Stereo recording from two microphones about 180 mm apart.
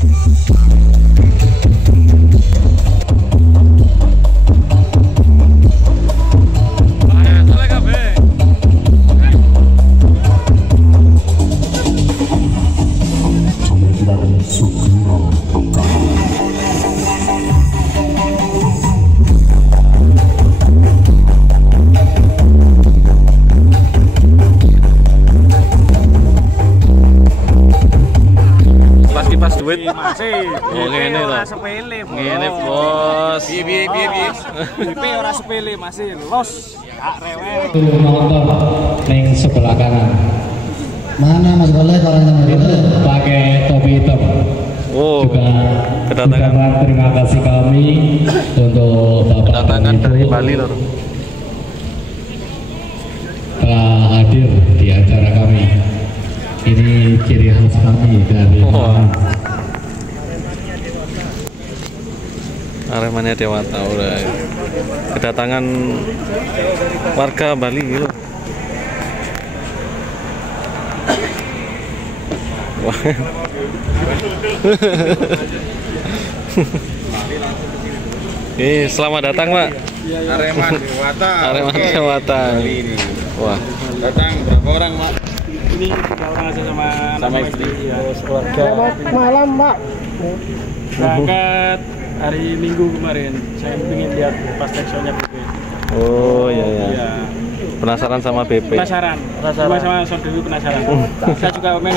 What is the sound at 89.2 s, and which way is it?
Speech, 45° left (ahead or behind).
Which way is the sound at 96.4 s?
10° left (ahead or behind).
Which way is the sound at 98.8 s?
10° right (ahead or behind).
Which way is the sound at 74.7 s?
10° right (ahead or behind).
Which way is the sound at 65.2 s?
10° left (ahead or behind).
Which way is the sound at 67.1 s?
Centre (ahead or behind).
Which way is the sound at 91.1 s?
20° right (ahead or behind).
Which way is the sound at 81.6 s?
Centre (ahead or behind).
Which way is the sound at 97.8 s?
10° left (ahead or behind).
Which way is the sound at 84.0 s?
40° right (ahead or behind).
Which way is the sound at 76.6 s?
5° right (ahead or behind).